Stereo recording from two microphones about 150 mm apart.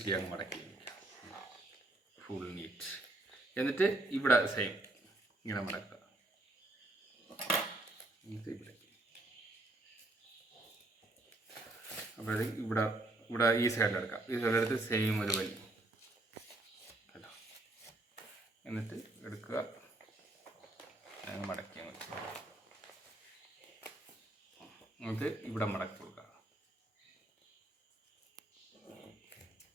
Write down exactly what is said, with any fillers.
ശരിയാക്കി മടക്കി full NEET. എന്നിട്ട് ഇവിടെ സെയിം ഇങ്ങനെ മടക്കുക. എന്നിട്ട് ഇവിടെ അപ്പോൾ ഇവിടെ ഇവിടെ ഈ സൈഡിലെടുക്കാം. ഈ സൈഡിലെടുത്ത് സെയിം ഒരു വലി കേട്ടോ. എന്നിട്ട് എടുക്കുക, മടക്കിയാൽ മതി. എന്നിട്ട് ഇവിടെ മടക്കി കൊടുക്കുക.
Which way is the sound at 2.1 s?
10° left (ahead or behind).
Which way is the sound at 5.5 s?
20° left (ahead or behind).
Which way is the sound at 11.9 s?
5° left (ahead or behind).